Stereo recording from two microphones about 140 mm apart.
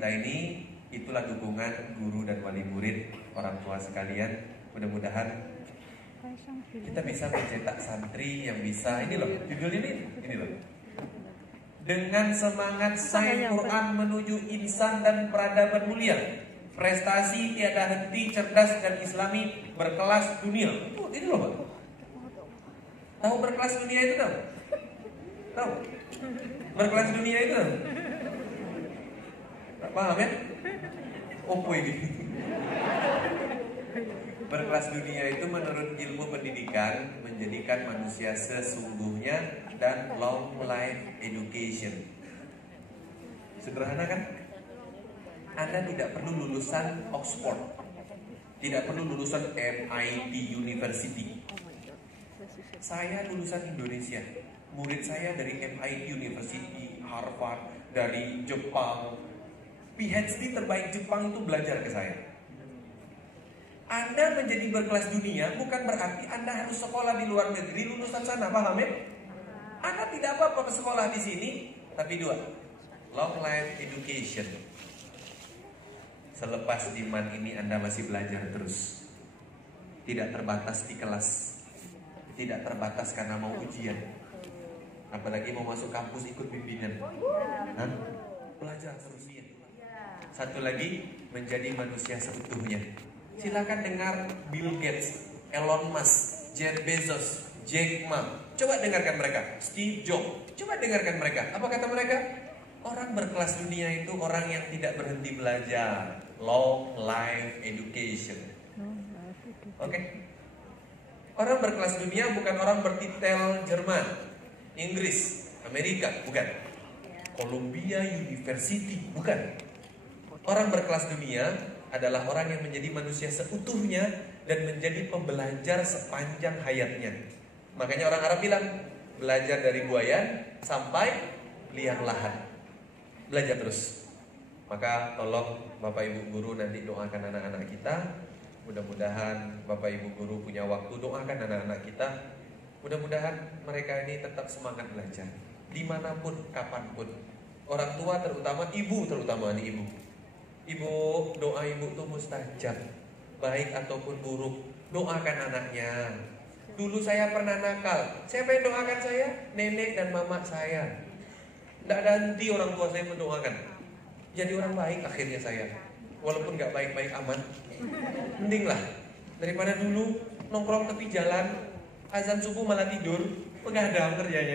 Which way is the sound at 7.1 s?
15° left (ahead or behind).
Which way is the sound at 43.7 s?
15° left (ahead or behind).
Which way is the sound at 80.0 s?
5° left (ahead or behind).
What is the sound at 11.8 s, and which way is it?
A woman's voice, 15° left (ahead or behind).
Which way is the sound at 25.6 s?
15° left (ahead or behind).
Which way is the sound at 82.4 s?
20° left (ahead or behind).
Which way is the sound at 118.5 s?
10° left (ahead or behind).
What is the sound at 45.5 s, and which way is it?
A man's voice, 15° left (ahead or behind).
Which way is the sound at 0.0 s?
15° left (ahead or behind).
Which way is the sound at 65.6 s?
15° left (ahead or behind).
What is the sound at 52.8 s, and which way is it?
A man's voice, 15° left (ahead or behind).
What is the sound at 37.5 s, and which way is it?
A man's voice, 15° left (ahead or behind).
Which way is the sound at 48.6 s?
15° left (ahead or behind).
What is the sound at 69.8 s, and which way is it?
A woman's voice, 15° left (ahead or behind).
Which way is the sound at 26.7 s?
15° left (ahead or behind).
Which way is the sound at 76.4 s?
10° left (ahead or behind).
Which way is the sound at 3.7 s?
15° left (ahead or behind).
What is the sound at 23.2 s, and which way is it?
A man's voice, 15° left (ahead or behind).